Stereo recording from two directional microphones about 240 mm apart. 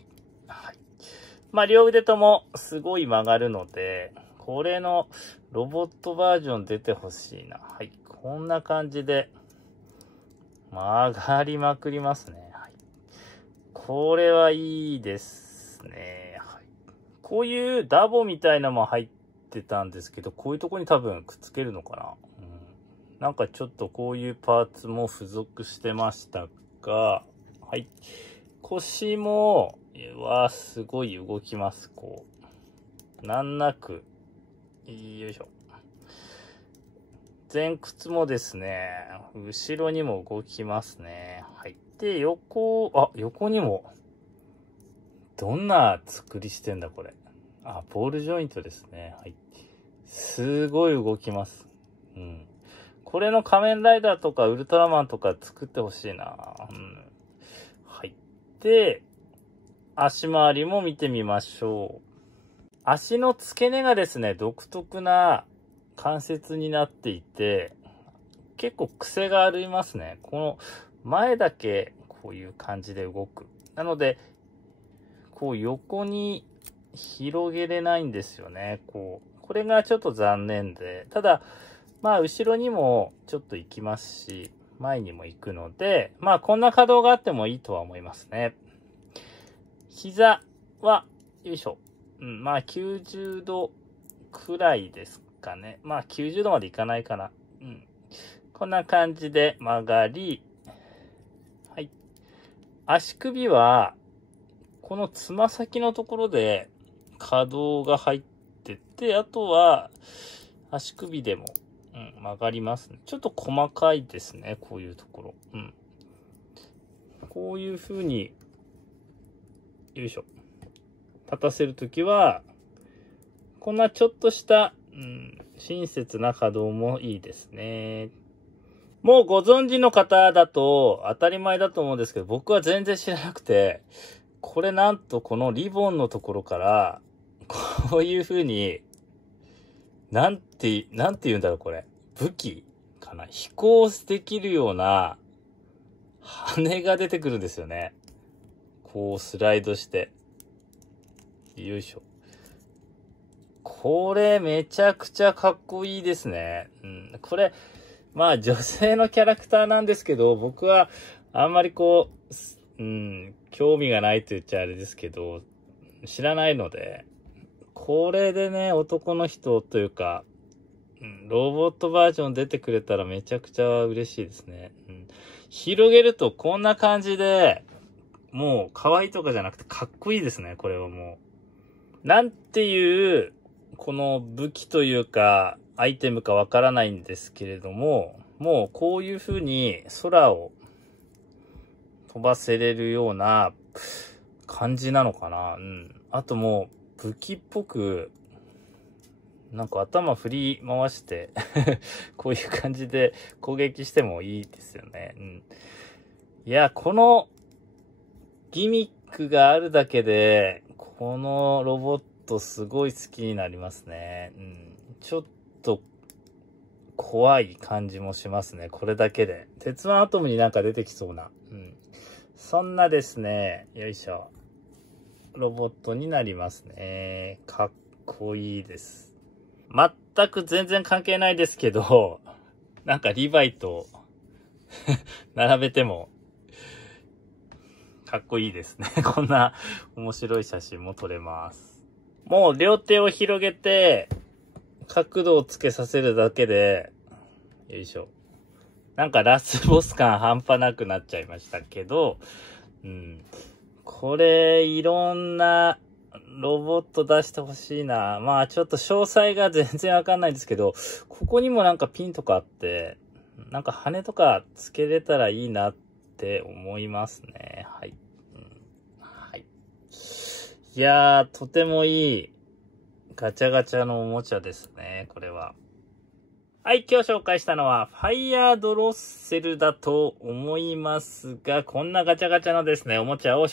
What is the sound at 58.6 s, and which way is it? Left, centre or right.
Speech, centre.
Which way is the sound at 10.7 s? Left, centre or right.
Centre.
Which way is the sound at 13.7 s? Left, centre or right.
Centre.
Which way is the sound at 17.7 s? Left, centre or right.
Centre.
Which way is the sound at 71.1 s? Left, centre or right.
Centre.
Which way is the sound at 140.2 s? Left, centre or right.
Centre.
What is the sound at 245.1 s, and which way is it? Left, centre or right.
Mantra, centre.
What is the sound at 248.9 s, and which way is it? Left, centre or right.
Mantra, centre.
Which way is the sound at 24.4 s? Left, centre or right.
Centre.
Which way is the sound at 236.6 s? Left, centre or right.
Centre.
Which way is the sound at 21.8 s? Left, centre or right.
Centre.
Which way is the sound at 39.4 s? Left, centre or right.
Centre.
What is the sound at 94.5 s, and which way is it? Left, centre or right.
Speech, centre.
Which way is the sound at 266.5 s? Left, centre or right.
Centre.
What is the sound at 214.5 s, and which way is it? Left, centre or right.
Music, centre.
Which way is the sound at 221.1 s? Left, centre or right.
Centre.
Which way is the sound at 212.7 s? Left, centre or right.
Centre.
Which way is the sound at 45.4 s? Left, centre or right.
Centre.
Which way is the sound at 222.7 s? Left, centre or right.
Centre.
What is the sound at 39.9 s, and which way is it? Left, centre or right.
Speech, centre.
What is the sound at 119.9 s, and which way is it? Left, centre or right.
Speech, centre.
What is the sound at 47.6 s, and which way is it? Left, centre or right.
A man's voice, centre.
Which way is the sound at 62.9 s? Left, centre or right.
Centre.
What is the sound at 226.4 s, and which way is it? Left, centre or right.
Speech, centre.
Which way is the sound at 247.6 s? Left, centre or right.
Centre.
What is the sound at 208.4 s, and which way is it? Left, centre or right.
Speech, centre.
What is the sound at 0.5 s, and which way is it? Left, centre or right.
Speech, centre.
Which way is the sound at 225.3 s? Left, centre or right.
Right.